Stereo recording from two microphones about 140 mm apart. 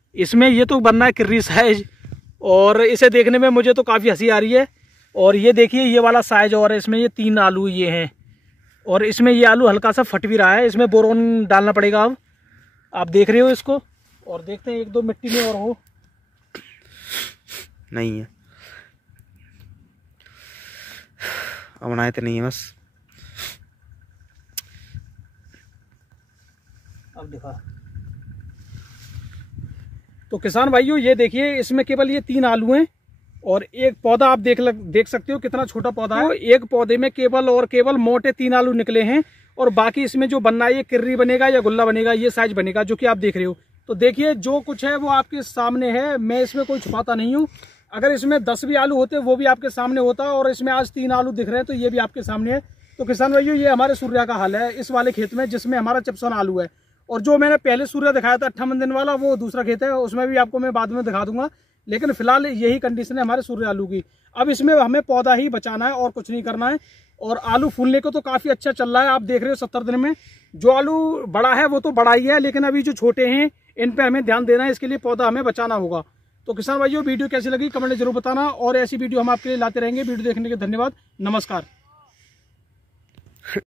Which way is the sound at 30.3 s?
10° left (ahead or behind).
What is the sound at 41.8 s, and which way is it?
Speech, 5° left (ahead or behind).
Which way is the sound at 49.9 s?
5° left (ahead or behind).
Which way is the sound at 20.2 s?
15° left (ahead or behind).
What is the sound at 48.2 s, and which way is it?
Speech, 35° left (ahead or behind).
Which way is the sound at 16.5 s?
15° left (ahead or behind).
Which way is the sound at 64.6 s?
20° left (ahead or behind).